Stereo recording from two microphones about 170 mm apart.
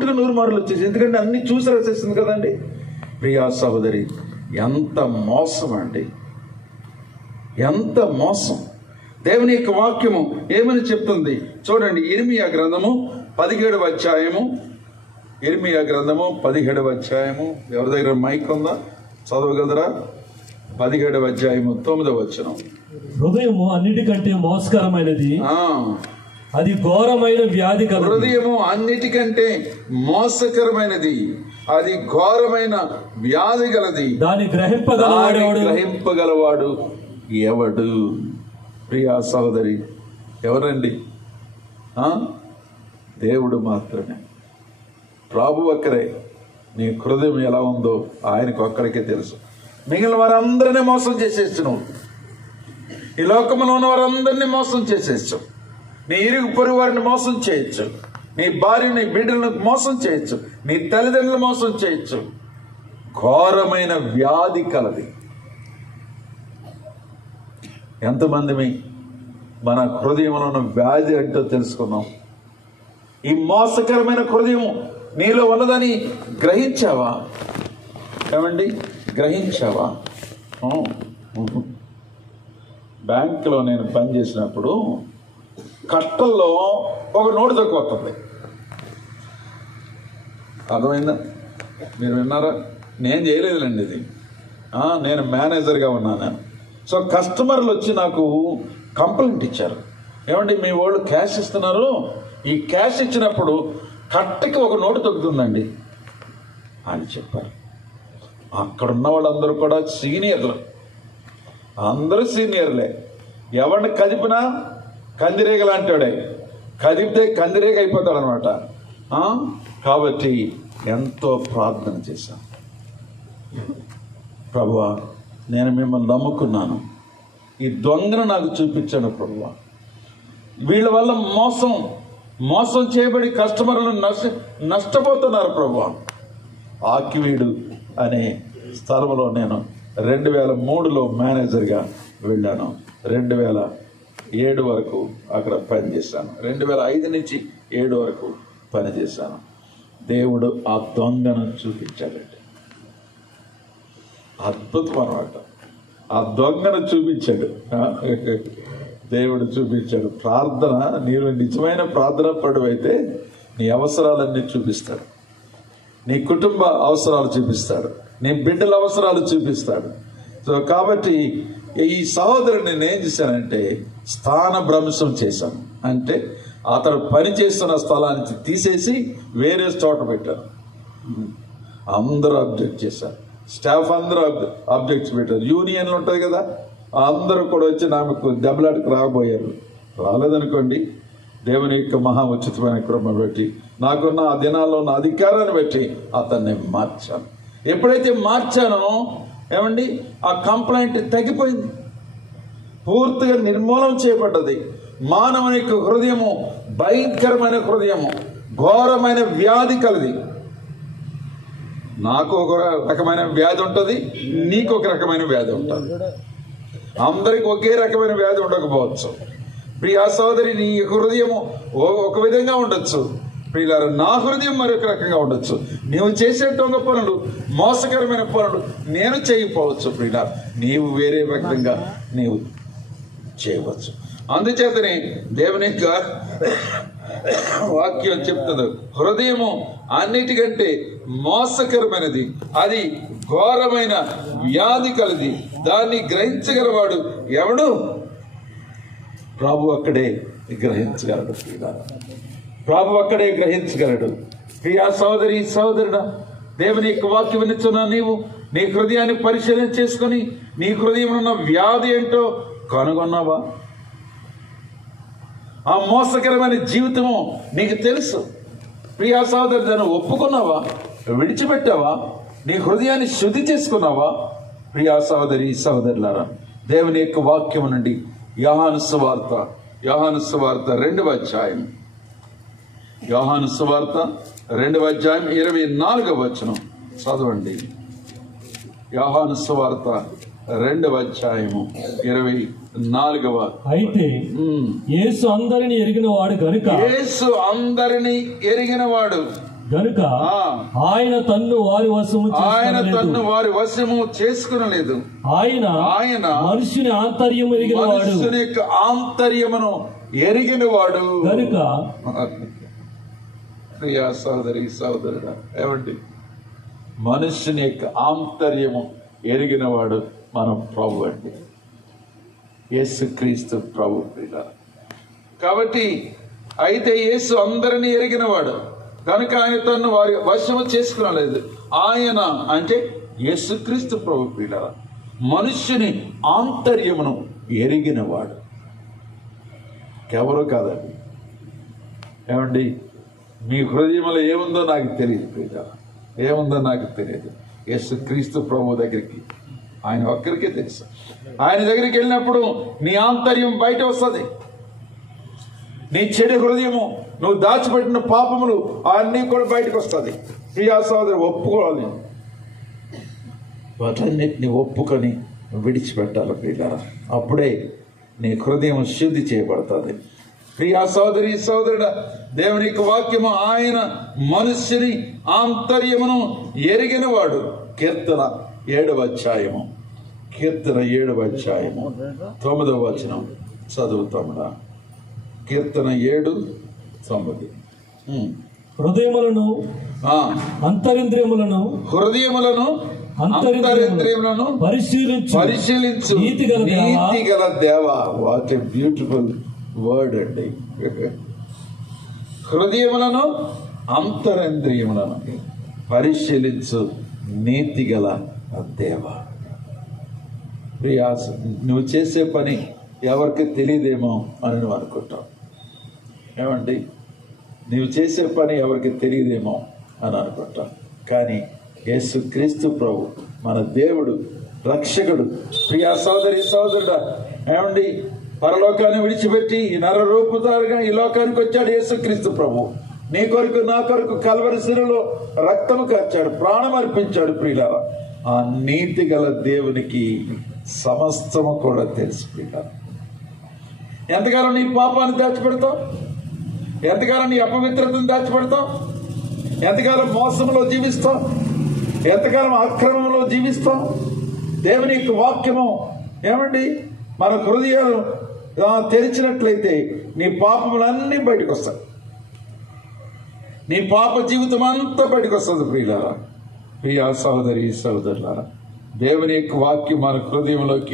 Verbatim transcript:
నూరు మార్లు వచ్చేసి, ఎందుకంటే అన్ని చూసి రాసేస్తుంది కదండి. ప్రియా సహోదరి, ఎంత మోసం అండి, ఎంత మోసం. దేవుని యొక్క వాక్యము ఏమని చెప్తుంది చూడండి. ఇర్మియా గ్రంథము పదిహేడవ అధ్యాయము, ఇర్మియా గ్రంథము పదిహేడవ అధ్యాయము. ఎవరి దగ్గర మైక్ ఉందా, చదవగలరా? పదిహేడవ అధ్యాయము తొమ్మిదవ వచనం. హృదయము అన్నిటికంటే మోసకరమైనది, అది ఘోరమైన వ్యాధి కలదు. హృదయము అన్నిటికంటే మోసకరమైనది, అది ఘోరమైన వ్యాధి గలది. దాన్ని గ్రహింపగలవాడు గ్రహింపగలవాడు ఎవడు? ప్రియా సహోదరి, ఎవరండి? దేవుడు మాత్రమే. ప్రభు ఒక్కరే. నీ హృదయం ఎలా ఉందో ఆయనకు ఒక్కడికే తెలుసు. మిగిలిన వారందరినీ మోసం చేసేస్తున్నావు. ఈ లోకంలో ఉన్న వారందరినీ మోసం చేసేసావు. నీ ఇరుగు పొరుగు వారిని మోసం చేయొచ్చు, నీ భార్యని బిడ్డలను మోసం చేయొచ్చు, నీ తల్లిదండ్రులు మోసం చేయొచ్చు. ఘోరమైన వ్యాధి కలది. ఎంతమంది మన హృదయంలో ఉన్న వ్యాధి అంటూ తెలుసుకున్నాం? ఈ మోసకరమైన హృదయం నీలో ఉన్నదని గ్రహించావా? ఏమండి, గ్రహించావా? బ్యాంకులో నేను పనిచేసినప్పుడు కష్టంలో ఒక నోటు తక్కువ వస్తుంది. అర్థమైందా? మీరు విన్నారా? నేను చేయలేదులేండి ఇది. నేను మేనేజర్గా ఉన్నాను. సో కస్టమర్లు వచ్చి నాకు కంప్లైంట్ ఇచ్చారు. ఏమండి, మీ వాళ్ళు క్యాష్ ఇస్తున్నారు, ఈ క్యాష్ ఇచ్చినప్పుడు కట్టకి ఒక నోటు తగ్గుతుందండి అని చెప్పారు. అక్కడున్న వాళ్ళందరూ కూడా సీనియర్లు, అందరూ సీనియర్లే. ఎవరిని కదిపినా కందిరేగ లాంటివాడే, కదిపితే కందిరేగ అయిపోతాడు అనమాట. కాబట్టి ఎంతో ప్రార్థన చేశాం. ప్రభువా, నేను మిమ్మల్ని నమ్ముకున్నాను, ఈ దొంగను నాకు చూపించాను ప్రభువా. వీళ్ళ వల్ల మోసం మోసం చేయబడి కస్టమర్లను నష్ట నష్టపోతున్నారు ప్రభువా. ఆకివీడు అనే స్థలంలో నేను రెండు వేల మూడులో మేనేజర్గా వెళ్ళాను. రెండు వేల ఏడు వరకు అక్కడ పనిచేశాను. రెండు వేల ఐదు నుంచి ఏడు వరకు పనిచేశాను. దేవుడు ఆ దొంగను చూపించాడండి. అద్భుతం అన్నమాట. ఆ దొంగను చూపించాడు, దేవుడు చూపించాడు. ప్రార్థన, నీవు నిజమైన ప్రార్థన పడువైతే నీ అవసరాలన్నీ చూపిస్తాడు. నీ కుటుంబ అవసరాలు చూపిస్తాడు, నీ బిడ్డల అవసరాలు చూపిస్తాడు. సో కాబట్టి ఈ సహోదరుని నేను ఏం చేశానంటే స్థానభ్రంశం చేశాను. అంటే అతడు పనిచేస్తున్న స్థలానికి తీసేసి వేరే చోట పెట్టాను. అందరూ అబ్జెక్ట్ చేశారు, స్టాఫ్ అందరూ అబ్జెక్ట్స్ పెట్టారు. యూనియన్లు ఉంటుంది కదా, అందరూ కూడా వచ్చి నాకు దెబ్బలాటకు రాబోయారు. రాలేదనుకోండి, దేవుని యొక్క మహా ఉచితమైన కృప బట్టి, నాకున్న ఆ దినాల్లో ఉన్న అధికారాన్ని బట్టి అతన్ని మార్చాను. ఎప్పుడైతే మార్చానో ఏమండి, ఆ కంప్లైంట్ తగ్గిపోయింది, పూర్తిగా నిర్మూలన చేయబడ్డది. మానవుని యొక్క హృదయము భయంకరమైన హృదయము, ఘోరమైన వ్యాధి కలది. నాకు ఒక రకమైన వ్యాధి ఉంటుంది, నీకు ఒక రకమైన వ్యాధి ఉంటుంది. అందరికి ఒకే రకమైన వ్యాధి ఉండకపోవచ్చు. ప్రియా సోదరి, నీ హృదయము ఒక విధంగా ఉండొచ్చు, ప్రియులారా నా హృదయం మరొక రకంగా ఉండొచ్చు. నీవు చేసే దొంగ పనులు, మోసకరమైన పనులు నేను చేయకపోవచ్చు. ప్రియులారా నీవు వేరే విధంగా నీవు చేయవచ్చు. అందుచేతనే దేవుని యొక్క వాక్యం చెప్తుంది, హృదయము అన్నిటికంటే మోసకరమైనది, అది ఘోరమైన వ్యాధి కలది, దాన్ని గ్రహించగలవాడు ఎవడు? ప్రభు అక్కడే గ్రహించగలడు. ప్రభు అక్కడే గ్రహించగలడు. ప్రియా సోదరి సోదరుడా, దేవుని యొక్క వాక్యం వినుచున్న నీవు నీ హృదయాన్ని పరిశీలన చేసుకుని నీ హృదయంలో ఉన్న వ్యాధి ఏంటో కనుగొన్నావా? ఆ మోసకరమైన జీవితము నీకు తెలుసు. ప్రియా సోదరు, దాన్ని ఒప్పుకున్నావా? విడిచిపెట్టావా? నీ హృదయాన్ని శుద్ధి చేసుకున్నావా? ప్రియా సోదరి సోదరులారా, దేవుని యొక్క వాక్యం నుండి యోహాను సువార్త యోహాను సువార్త రెండవ అధ్యాయం యోహాను సువార్త రెండవ అధ్యాయం ఇరవై నాలుగవ వచనం చదవండి. యోహాను సువార్త రెండవ అధ్యాయము ఇరవై నాలుగవ. అయితే యేసు అందరిని ఎరిగిన వాడు గనుక యేసు అందరిని ఎరిగిన వాడు గనుక ఆయన తన్ను వారి వశము ఆయన తన్ను వారి వశము చేసుకునలేదు. ఆయన ఆయన మనుషుని ఆంతర్యము ఎరిగిన వాడు, మనుషుని యొక్క ఆంతర్యమును ఎరిగిన వాడు గనుక. ప్రియా సోదరి సోదరుడా, ఏమండి? మనుషుని యొక్క ఆంతర్యము ఎరిగిన వాడు మన ప్రభు అండి, యేసుక్రీస్తు ప్రభు. కాబట్టి అయితే యేసు అందరినీ ఎరిగిన వాడు కనుక ఆయన తను వారి వశము చేసుకునలేదు. ఆయన అంటే యేసుక్రీస్తు ప్రభు ప్రియులారా మనుష్యుని ఆంతర్యమును ఎరిగిన వాడు, ఎవరు కాదండి. ఏమండి? మీ హృదయంలో ఏముందో నాకు తెలియదు ప్రియులారా, ఏముందో నాకు తెలియదు. యేసుక్రీస్తు ప్రభు దగ్గరికి ఆయన ఒక్కరికే తెలుసు. ఆయన దగ్గరికి వెళ్ళినప్పుడు నీ ఆంతర్యం బయట వస్తుంది. నీ చెడు హృదయము, నువ్వు దాచిపెట్టిన పాపములు అన్నీ కూడా బయటకు వస్తుంది. ప్రియా సోదరు, ఒప్పుకోవాలి. వాటన్నిటిని ఒప్పుకొని విడిచిపెట్టాలి ప్రియులారా, అప్పుడే నీ హృదయం శుద్ధి చేయబడుతుంది. ప్రియా సోదరి సోదరుడ, దేవుని యొక్క వాక్యము ఆయన మనుష్యుని ఆంతర్యమును ఎరిగిన వాడు. కీర్తన ఏడవ అధ్యాయము కీర్తన ఏడవ అధ్యాయము తొమ్మిదవ వచనం చదువుతాముడా. కీర్తన ఏడు తొమ్మిది. హృదయములను అంతరింద్రియములను హృదయములను అంతరింద్రియములను పరిశీలించు పరిశీలించు నీతి గల దేవా. వాట్ ఏ బ్యూటిఫుల్ వర్డ్ అండి. హృదయములను అంతరింద్రియములను పరిశీలించు నీతి గల దేవా. ప్రియాస, నువ్వు చేసే పని ఎవరికి తెలియదేమో అని నువ్వు అనుకుంటావు. ఏమండి? నువ్వు చేసే పని ఎవరికి తెలియదేమో అని అనుకుంటావు. కానీ యేసుక్రీస్తు ప్రభు మన దేవుడు, రక్షకుడు. ప్రియా సోదరి సోదరుడా, ఏమండి? పరలోకాన్ని విడిచిపెట్టి నర రూపుదారుగా ఈ లోకానికి వచ్చాడు యేసుక్రీస్తు ప్రభు. నీ కొరకు నా కొరకు కల్వరి శిలువలో రక్తము కార్చాడు, ప్రాణం అర్పించాడు. ప్రియులారా, ఆ నీతి గల దేవునికి సమస్తము కూడా తెలుసు. ప్రియులారా, ఎంతకాలం నీ పాపాన్ని దాచిపెడతావు? ఎంతకాలం నీ అపవిత్రతను దాచిపెడతావు? ఎంతకాలం మోసంలో జీవిస్తావు? ఎంతకాలం అక్రమంలో జీవిస్తావు? దేవుని యొక్క వాక్యము ఏమండి మన హృదయాలు తెరిచినట్లయితే నీ పాపములన్నీ బయటకు వస్తాయి. నీ పాప జీవితం అంతా బయటకు వస్తుంది. ప్రియులారా, ప్రియా సహోదరి సహోదరులారా, దేవుని యొక్క వాక్యం మన హృదయంలోకి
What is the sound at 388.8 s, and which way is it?
A man's voice, 45° right (ahead or behind).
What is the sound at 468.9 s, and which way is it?
A man's voice, 40° right (ahead or behind).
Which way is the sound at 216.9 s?
25° right (ahead or behind).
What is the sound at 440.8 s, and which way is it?
A man's voice, 40° right (ahead or behind).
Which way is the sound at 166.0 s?
35° right (ahead or behind).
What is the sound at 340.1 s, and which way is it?
A man's voice, 35° right (ahead or behind).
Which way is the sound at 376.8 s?
40° right (ahead or behind).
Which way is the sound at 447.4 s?
40° right (ahead or behind).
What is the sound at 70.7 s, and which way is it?
A man's voice, 25° right (ahead or behind).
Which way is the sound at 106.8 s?
30° right (ahead or behind).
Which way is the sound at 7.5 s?
30° right (ahead or behind).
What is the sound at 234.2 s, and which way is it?
A man's voice, 35° right (ahead or behind).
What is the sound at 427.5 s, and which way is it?
A man's voice, 40° right (ahead or behind).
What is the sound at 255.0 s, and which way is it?
A man's voice, 40° right (ahead or behind).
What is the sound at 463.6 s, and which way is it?
A man's voice, 40° right (ahead or behind).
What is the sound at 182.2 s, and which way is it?
A man's voice, 35° right (ahead or behind).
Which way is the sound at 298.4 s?
35° right (ahead or behind).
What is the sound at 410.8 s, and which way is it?
A man's voice, 40° right (ahead or behind).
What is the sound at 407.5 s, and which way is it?
A man's voice, 40° right (ahead or behind).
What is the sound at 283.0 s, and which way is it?
A man's voice, 35° right (ahead or behind).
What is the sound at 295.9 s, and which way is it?
A man's voice, 35° right (ahead or behind).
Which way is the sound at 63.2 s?
30° right (ahead or behind).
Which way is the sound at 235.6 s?
30° right (ahead or behind).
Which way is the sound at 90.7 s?
30° right (ahead or behind).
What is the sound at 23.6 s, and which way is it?
A man's voice, 25° right (ahead or behind).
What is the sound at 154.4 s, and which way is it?
A man's voice, 35° right (ahead or behind).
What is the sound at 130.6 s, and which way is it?
Speech, 35° right (ahead or behind).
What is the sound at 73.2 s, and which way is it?
A man's voice, 30° right (ahead or behind).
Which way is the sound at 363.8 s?
40° right (ahead or behind).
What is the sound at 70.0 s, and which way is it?
A man's voice, 25° right (ahead or behind).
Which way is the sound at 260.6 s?
40° right (ahead or behind).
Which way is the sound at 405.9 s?
40° right (ahead or behind).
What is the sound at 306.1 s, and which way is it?
A man's voice, 35° right (ahead or behind).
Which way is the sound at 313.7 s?
30° right (ahead or behind).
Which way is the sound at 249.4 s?
40° right (ahead or behind).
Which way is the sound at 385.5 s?
40° right (ahead or behind).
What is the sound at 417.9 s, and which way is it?
A man's voice, 40° right (ahead or behind).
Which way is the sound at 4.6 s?
30° right (ahead or behind).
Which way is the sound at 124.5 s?
35° right (ahead or behind).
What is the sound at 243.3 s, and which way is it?
A man's voice, 45° right (ahead or behind).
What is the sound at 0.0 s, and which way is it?
A man's voice, 35° right (ahead or behind).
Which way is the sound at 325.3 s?
35° right (ahead or behind).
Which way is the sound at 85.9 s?
30° right (ahead or behind).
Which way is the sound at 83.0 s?
30° right (ahead or behind).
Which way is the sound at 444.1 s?
40° right (ahead or behind).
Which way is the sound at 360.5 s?
40° right (ahead or behind).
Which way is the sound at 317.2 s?
35° right (ahead or behind).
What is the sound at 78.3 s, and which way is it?
Speech, 30° right (ahead or behind).